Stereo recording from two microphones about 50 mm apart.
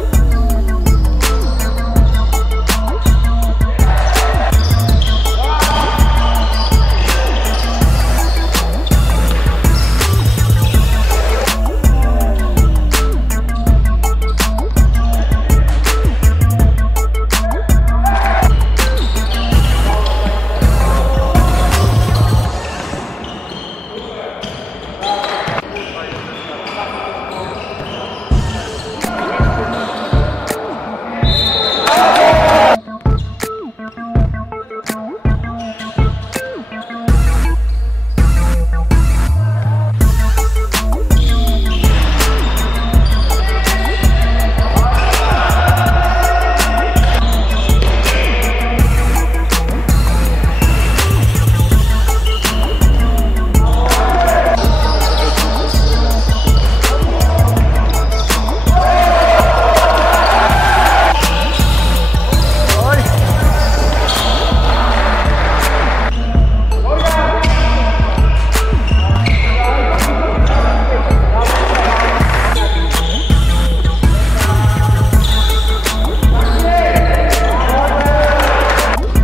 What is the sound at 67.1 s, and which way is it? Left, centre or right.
Music, centre.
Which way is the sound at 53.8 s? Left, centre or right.
Centre.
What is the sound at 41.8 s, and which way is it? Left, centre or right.
Music, centre.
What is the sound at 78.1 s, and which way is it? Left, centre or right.
Music, left.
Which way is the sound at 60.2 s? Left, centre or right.
Centre.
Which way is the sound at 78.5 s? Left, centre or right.
Centre.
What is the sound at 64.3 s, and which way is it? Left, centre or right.
Music, centre.